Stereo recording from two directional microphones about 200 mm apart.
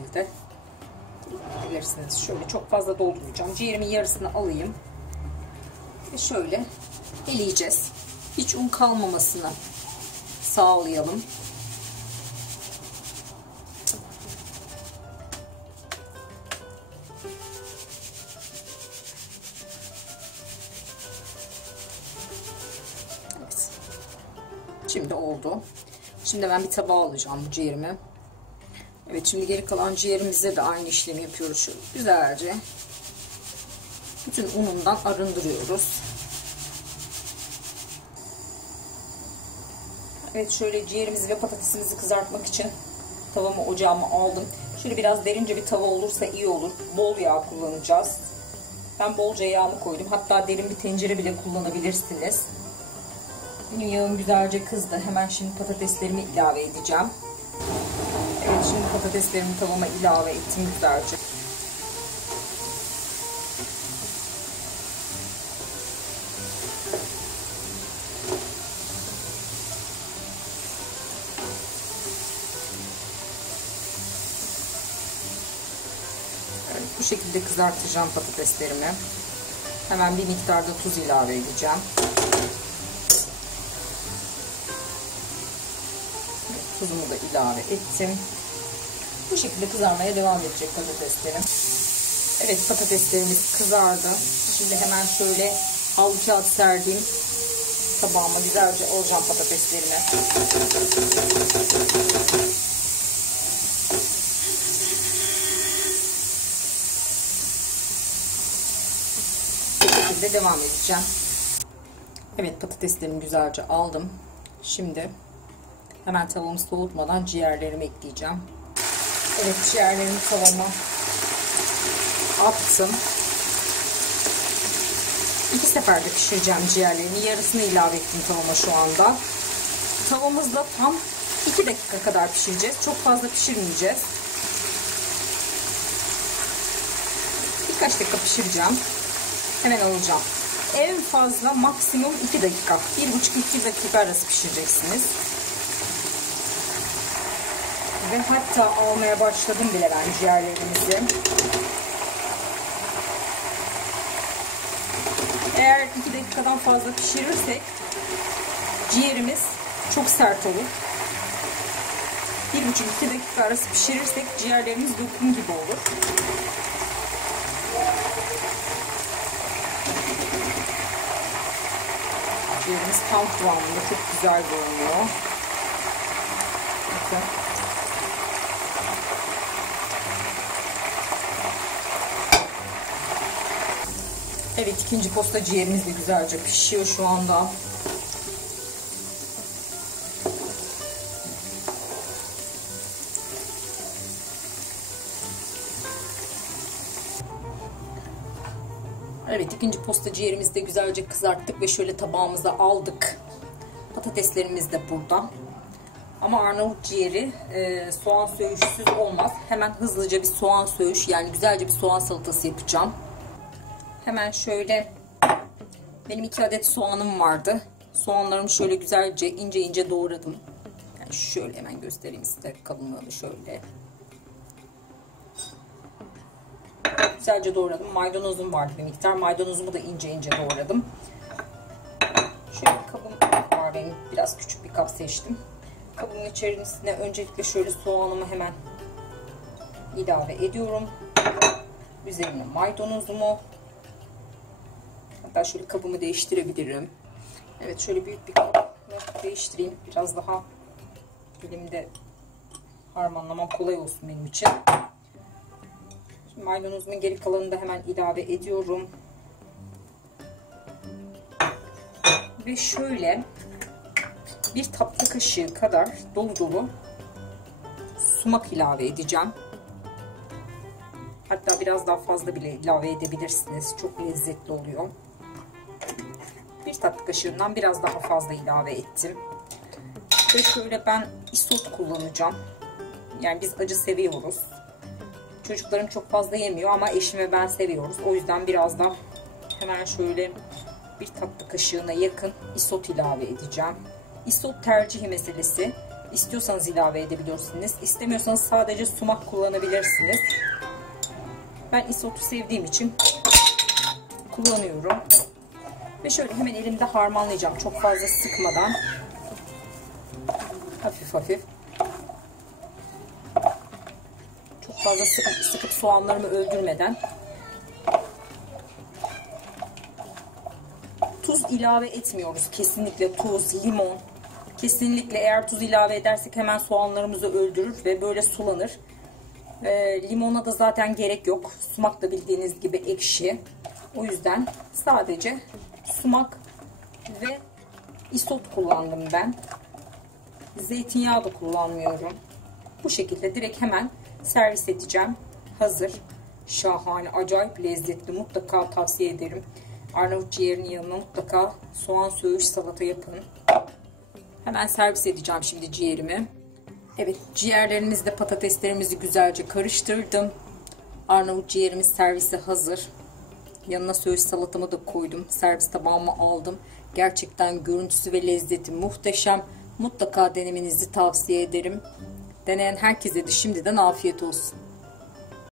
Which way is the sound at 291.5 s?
50° left (ahead or behind).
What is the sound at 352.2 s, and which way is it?
A woman's voice, 50° left (ahead or behind).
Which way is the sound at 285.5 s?
50° left (ahead or behind).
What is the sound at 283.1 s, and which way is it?
Speech, 55° left (ahead or behind).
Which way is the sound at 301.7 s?
50° left (ahead or behind).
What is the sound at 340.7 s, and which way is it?
A woman's voice, 50° left (ahead or behind).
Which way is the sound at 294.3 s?
50° left (ahead or behind).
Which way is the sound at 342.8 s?
45° left (ahead or behind).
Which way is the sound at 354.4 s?
50° left (ahead or behind).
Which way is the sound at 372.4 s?
45° left (ahead or behind).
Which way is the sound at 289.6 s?
50° left (ahead or behind).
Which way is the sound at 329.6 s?
50° left (ahead or behind).